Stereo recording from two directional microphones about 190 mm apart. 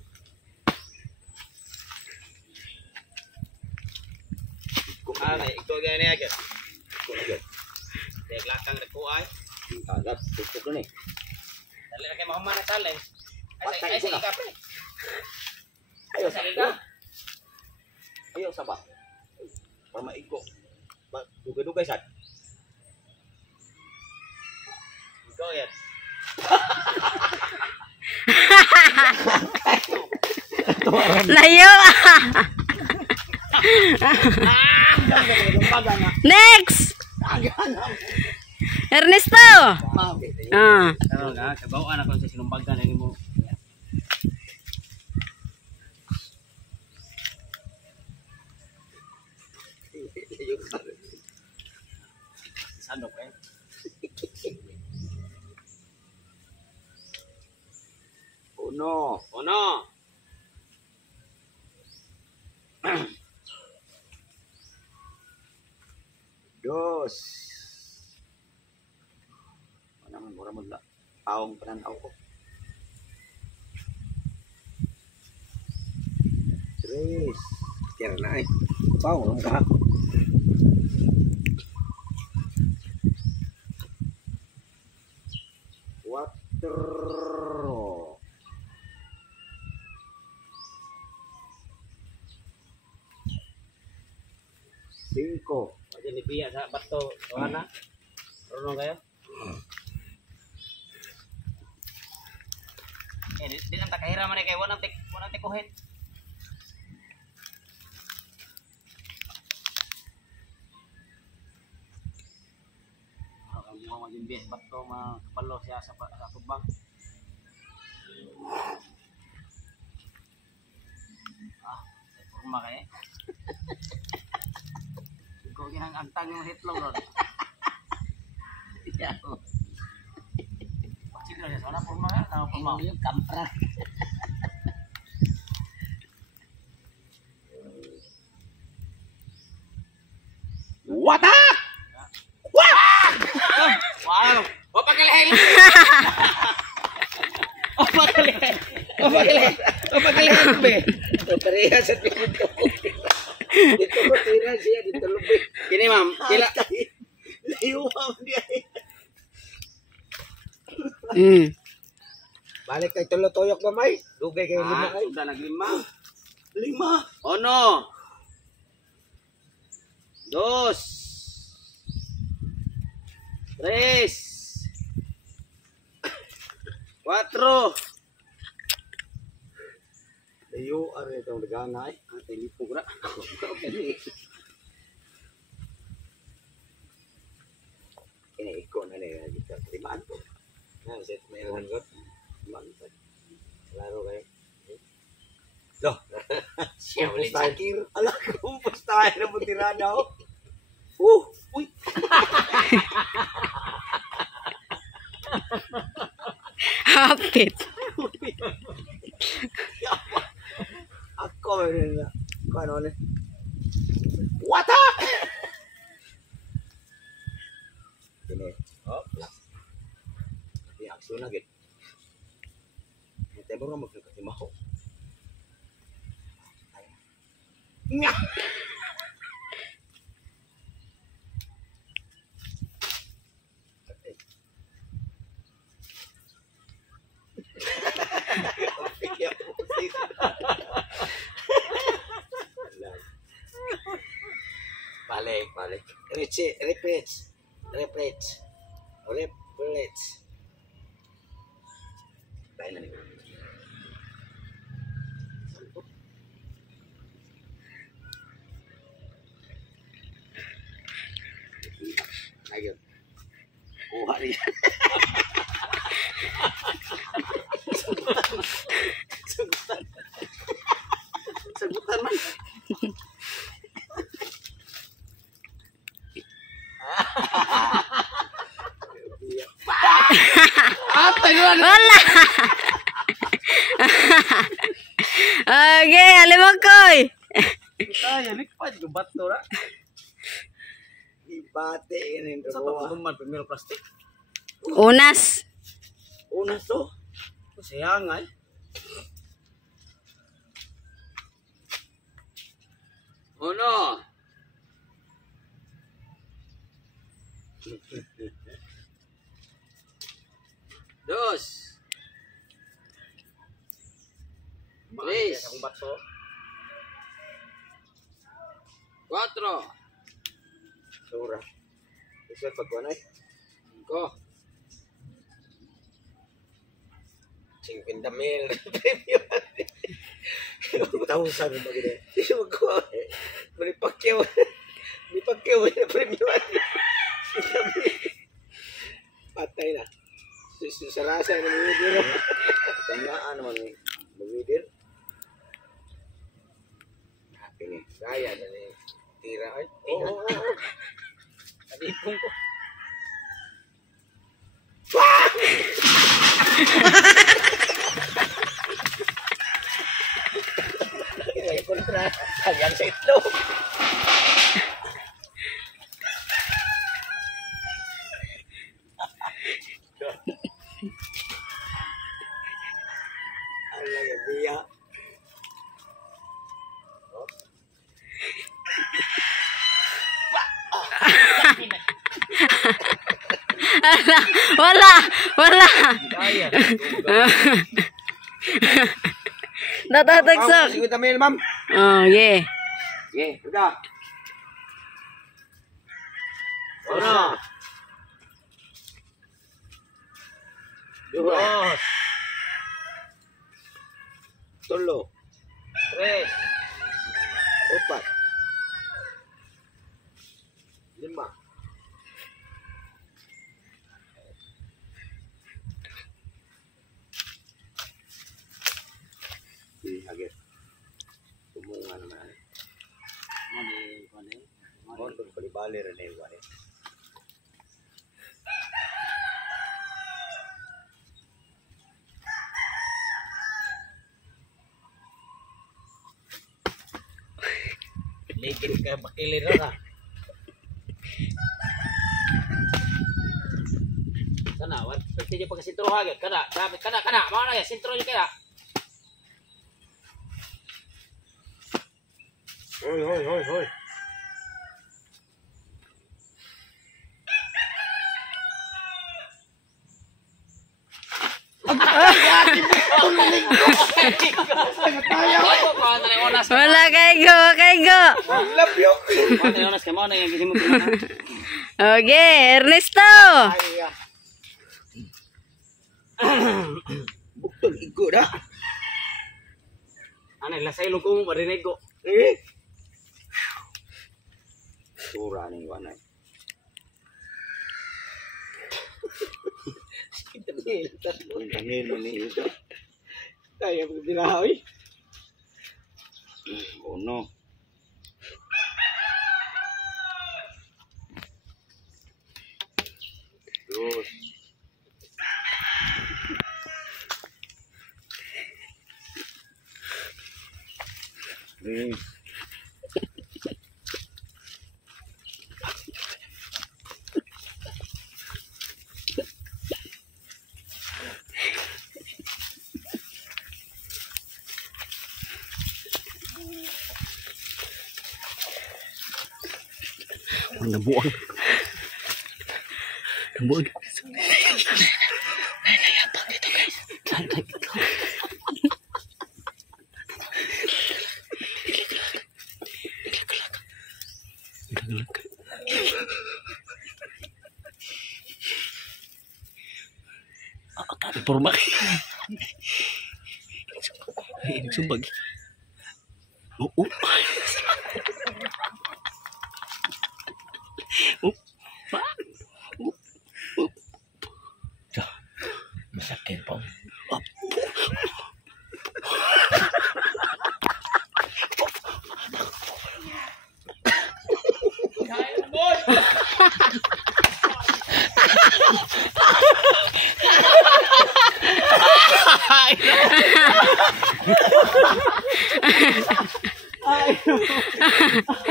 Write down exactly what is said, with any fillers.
À, này tôi nghe nè kìa. Để belakang ada kuai. Agak tutup dulu nih. Lihat kayak mau mana saleh. Ayo saya kape. Ayo sabar. Ayo sabar. Mama ikut. Duga-duga sat. Go ya. Layo. Next. Ernesto. Ah. Kebawa anak kalau saya sinumpangkan ini mau. Sandok eh. Uno, uno. Dos. Mana man murah mula. Aong penanaw ko. Tres. Kira na eh. Pao lang ka. Cuatro. Cinco. Aja ni biya sa bato. Tuana. Runong kayo? Eh, di di ang takahiraman ni kayo. Wanang tik, wanang tikuhin. Ang mga maging biya sa bato, makapalo siya sa, sa tubang. Ah, sa forma kayo. Kau yang antang yang hitlong loh. Iya. Cik ada sana forma kan? Tahu forma? Ini kamprak. Watak! Wah! Wow! Oh pakai leher. Oh pakai leher. Oh pakai leher. Oh pakai leher be. Teriak satu pintu. Itu kira dia ditelebih. Gini mam, gila. Liwam dia. Hmm. Balik kay tulo toyok ba may? Dugay kay lima kay. Sudah naglima. Lima. Oh no. dos, tres, cuatro. Ayo, ari itong nagana eh. Ate lipog na. Okay. Ini ikon na niya. Limaan po. Nah, set may langgot. Mantap. Laro kayo. Loh. Siya ulit sakir. Alam ko, pustahin na butira daw. Uh, uy. Hapit. Ako na. Ako ano na. What up? Ini. Oh, ini aksyon na gid. Hindi mo nga magkakasimaho. Nya. Balik, balik. Repeat, repeat, repeat, repeat. Baik nanti. Ayo. Oh hari. Sebutan. Sebutan man. Wala. Okay, alam mo koy. Ay, likpad ko bato ra. Ibate ini sa pagkuman primero plastik. Unas. Unas to. Sayang ay. Uno. Dos. Tres. Cuatro. Surah. Bisa pagkuhan ay. Cinco. Cinquenta mil. Tahu sabi mo gini. Hindi mo ko. Malipakyaw. Malipakyaw na premium. Patay na. Sarasa na mawidir. Tandaan naman mawidir. Happy ni. Kaya na ni. Tira ay. Oo. Alipong ko. Wah! Ini kontra sayang sa itlog. Allah ya biya. Wala, wala. Natatagsak. Sige tamil, ma'am. Oh, yeah. Yeah, udah. Uno. Dos. Tolo. Tres. Empat. Lima. Agak tumungan naman. Mali, mali. Mali ko pali baler na yung wala. Ligit ka makilir na. Kana, wat pwede niyo pagkasintro agad. Kana, kana, kana, kana. Mga na yan, sintro niyo kaya. Oi, oi, oi, oi. Wala kaigo, kaigo. Lapyo. Mana onas ka mo na yang gisimot na. Okay, Ernesto. Bukton igo dah. Ana lasay lo ko marinig ko. Eh. Surah nih warna. Tamil, tamil ini itu. Kaya bilang, oi. Oh no. Terus. Nih. Nabuang. Nabuang. Nayayabang dito guys. Apa kami pormak? Ini sumbag. Oh, oh. Oh, Pak. Oh, oh. Dah. Masakit, Pak. Oh. Kain, boy. Ay.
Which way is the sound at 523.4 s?
20° right (ahead or behind).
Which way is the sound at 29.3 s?
Centre (ahead or behind).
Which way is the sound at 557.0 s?
30° right (ahead or behind).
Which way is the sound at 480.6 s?
Centre (ahead or behind).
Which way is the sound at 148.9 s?
55° right (ahead or behind).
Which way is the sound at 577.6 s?
55° right (ahead or behind).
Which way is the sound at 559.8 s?
40° right (ahead or behind).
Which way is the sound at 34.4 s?
40° left (ahead or behind).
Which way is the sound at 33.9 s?
15° left (ahead or behind).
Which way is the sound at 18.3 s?
5° right (ahead or behind).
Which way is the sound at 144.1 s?
35° right (ahead or behind).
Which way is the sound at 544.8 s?
25° right (ahead or behind).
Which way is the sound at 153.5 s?
15° left (ahead or behind).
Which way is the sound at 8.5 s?
40° right (ahead or behind).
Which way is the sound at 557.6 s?
30° right (ahead or behind).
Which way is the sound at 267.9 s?
5° left (ahead or behind).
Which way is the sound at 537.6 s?
5° right (ahead or behind).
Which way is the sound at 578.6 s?
30° right (ahead or behind).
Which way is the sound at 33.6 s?
Centre (ahead or behind).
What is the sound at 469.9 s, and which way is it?
A man's voice, 10° right (ahead or behind).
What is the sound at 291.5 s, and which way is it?
Speech, 10° left (ahead or behind).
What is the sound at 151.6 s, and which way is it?
Speech, 55° right (ahead or behind).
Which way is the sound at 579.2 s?
25° right (ahead or behind).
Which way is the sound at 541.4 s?
45° right (ahead or behind).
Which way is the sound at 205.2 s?
Centre (ahead or behind).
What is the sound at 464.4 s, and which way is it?
Speech, 15° left (ahead or behind).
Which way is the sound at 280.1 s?
Centre (ahead or behind).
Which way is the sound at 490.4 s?
30° right (ahead or behind).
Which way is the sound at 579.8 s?
40° right (ahead or behind).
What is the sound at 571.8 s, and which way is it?
Dog, 35° right (ahead or behind).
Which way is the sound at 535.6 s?
55° right (ahead or behind).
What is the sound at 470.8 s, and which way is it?
Speech, 5° right (ahead or behind).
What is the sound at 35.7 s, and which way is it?
Speech, 10° left (ahead or behind).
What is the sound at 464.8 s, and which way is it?
Speech, centre (ahead or behind).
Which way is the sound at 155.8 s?
15° right (ahead or behind).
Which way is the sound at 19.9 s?
5° right (ahead or behind).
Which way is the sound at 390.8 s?
10° right (ahead or behind).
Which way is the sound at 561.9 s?
35° right (ahead or behind).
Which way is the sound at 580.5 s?
10° right (ahead or behind).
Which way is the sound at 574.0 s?
20° right (ahead or behind).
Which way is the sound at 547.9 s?
45° right (ahead or behind).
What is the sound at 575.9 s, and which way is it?
Snicker, 30° left (ahead or behind).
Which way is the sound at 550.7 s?
35° right (ahead or behind).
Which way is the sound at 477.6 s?
55° right (ahead or behind).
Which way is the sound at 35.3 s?
5° right (ahead or behind).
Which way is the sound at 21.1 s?
5° right (ahead or behind).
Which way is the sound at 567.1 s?
40° right (ahead or behind).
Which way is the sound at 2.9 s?
10° left (ahead or behind).